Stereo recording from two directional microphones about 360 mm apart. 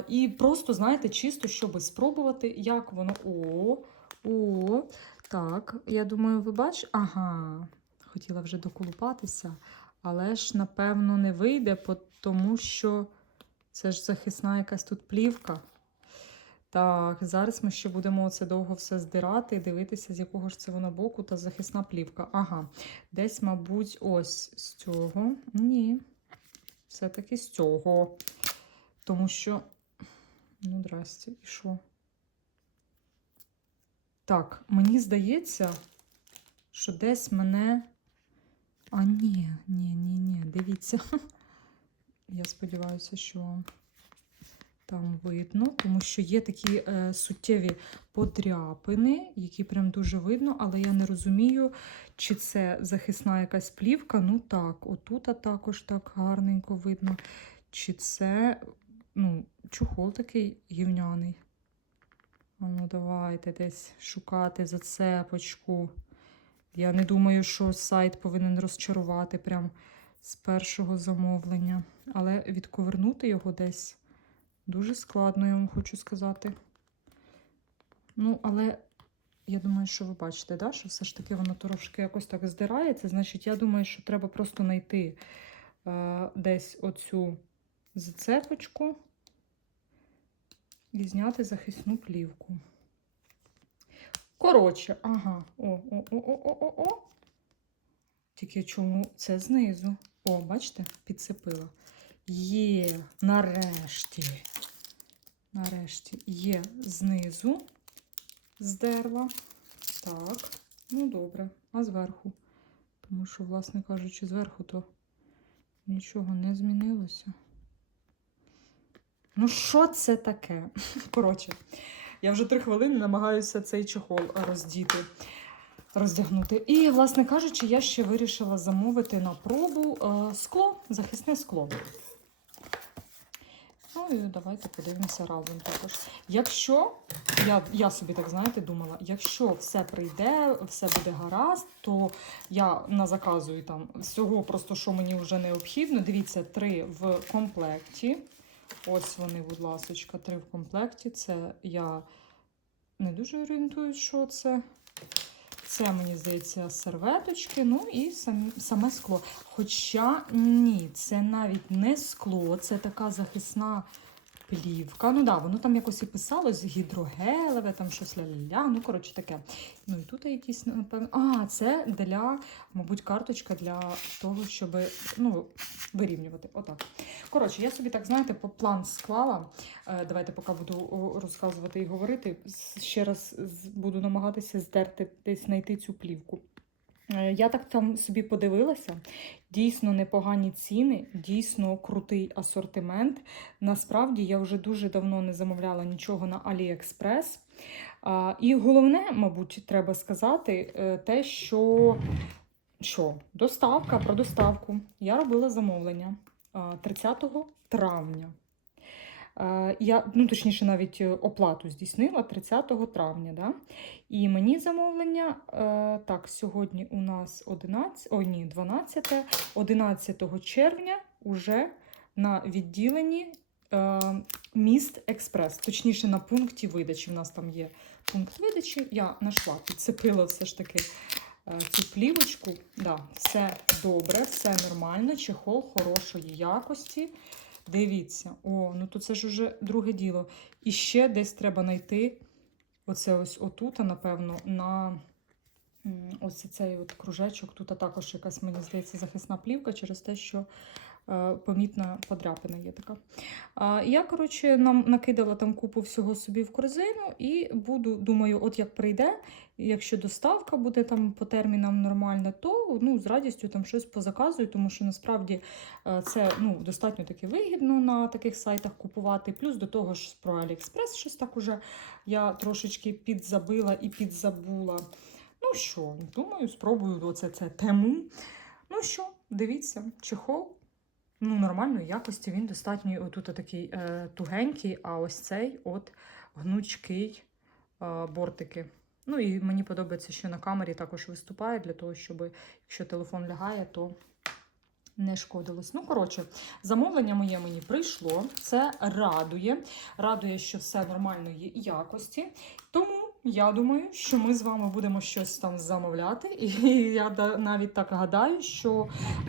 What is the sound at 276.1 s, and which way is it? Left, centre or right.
Speech, centre.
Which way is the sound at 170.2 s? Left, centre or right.
Centre.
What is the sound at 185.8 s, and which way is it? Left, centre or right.
Speech, right.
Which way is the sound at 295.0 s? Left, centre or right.
Centre.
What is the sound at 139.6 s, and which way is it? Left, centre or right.
Speech, centre.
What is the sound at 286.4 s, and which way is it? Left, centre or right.
A woman's voice, centre.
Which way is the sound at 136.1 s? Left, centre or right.
Centre.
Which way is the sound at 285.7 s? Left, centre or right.
Centre.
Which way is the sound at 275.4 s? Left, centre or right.
Centre.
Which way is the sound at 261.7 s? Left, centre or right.
Centre.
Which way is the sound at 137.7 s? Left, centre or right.
Centre.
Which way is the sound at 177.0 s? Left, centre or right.
Centre.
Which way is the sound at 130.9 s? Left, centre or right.
Centre.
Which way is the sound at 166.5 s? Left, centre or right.
Centre.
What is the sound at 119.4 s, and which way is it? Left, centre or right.
Speech, centre.